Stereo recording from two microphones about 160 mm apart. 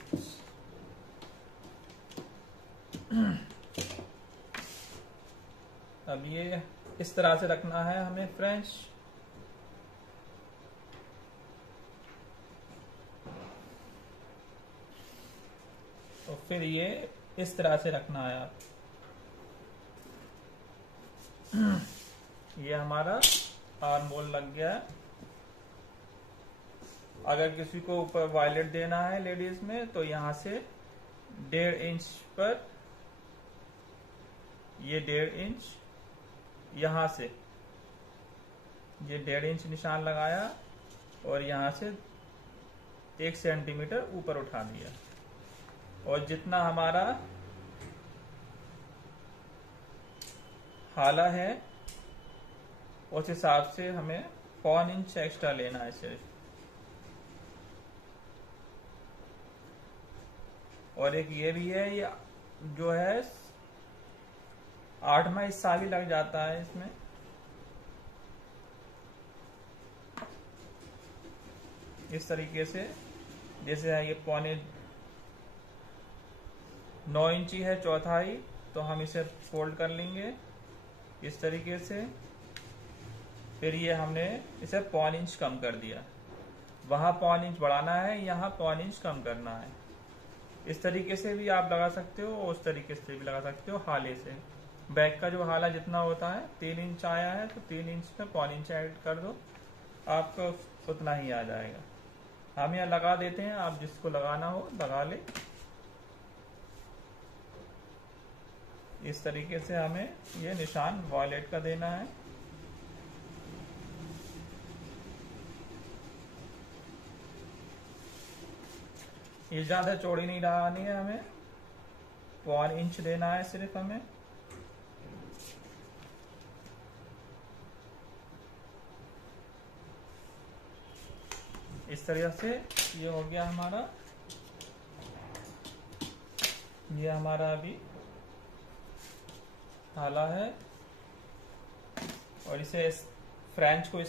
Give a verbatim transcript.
अब ये इस तरह से रखना है हमें फ्रेंड्स। तो फिर ये इस तरह से रखना है आप। ये हमारा आर्म होल लग गया है। अगर किसी को ऊपर वायलेट देना है लेडीज में तो यहां से डेढ़ इंच पर, ये डेढ़ इंच, यहां से ये डेढ़ इंच निशान लगाया और यहां से एक सेंटीमीटर ऊपर उठा दिया। और जितना हमारा हाला है उस हिसाब से हमें पौन इंच एक्स्ट्रा लेना है सिर्फ। और एक ये भी है, ये जो है आठवां हिस्सा भी लग जाता है इसमें। इस तरीके से जैसे है ये पौने नौ इंची है चौथाई, तो हम इसे फोल्ड कर लेंगे इस तरीके से। फिर ये हमने इसे पौन इंच कम कर दिया, वहां पौन इंच बढ़ाना है, यहाँ पौन इंच कम करना है। इस तरीके से भी आप लगा सकते हो, उस तरीके से भी लगा सकते हो हाले से। बैक का जो हाला जितना होता है, तीन इंच आया है तो तीन इंच में पौन इंच ऐड कर दो, आपको उतना ही आ जाएगा। हम यहाँ लगा देते हैं, आप जिसको लगाना हो लगा ले। इस तरीके से हमें ये निशान वॉयलेट का देना है। ये ज्यादा चौड़ी नहीं लगानी है हमें, पौन इंच देना है सिर्फ हमें। इस तरह से ये हो गया हमारा। ये हमारा अभी हाला है और इसे फ्रेंच को इस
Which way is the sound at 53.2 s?
15° left (ahead or behind).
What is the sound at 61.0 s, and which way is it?
Speech, 15° left (ahead or behind).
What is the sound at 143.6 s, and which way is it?
Speech, 40° left (ahead or behind).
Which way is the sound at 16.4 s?
30° left (ahead or behind).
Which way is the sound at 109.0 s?
15° left (ahead or behind).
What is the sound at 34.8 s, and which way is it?
Speech, 15° left (ahead or behind).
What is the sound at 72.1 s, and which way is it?
Speech, 15° left (ahead or behind).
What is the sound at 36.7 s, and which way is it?
Speech, 20° left (ahead or behind).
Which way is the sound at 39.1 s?
15° left (ahead or behind).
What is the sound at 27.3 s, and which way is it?
A man's voice, 30° left (ahead or behind).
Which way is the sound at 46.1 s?
15° left (ahead or behind).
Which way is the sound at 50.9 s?
15° left (ahead or behind).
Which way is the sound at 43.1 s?
15° left (ahead or behind).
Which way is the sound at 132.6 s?
35° left (ahead or behind).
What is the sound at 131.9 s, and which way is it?
Speech, 15° left (ahead or behind).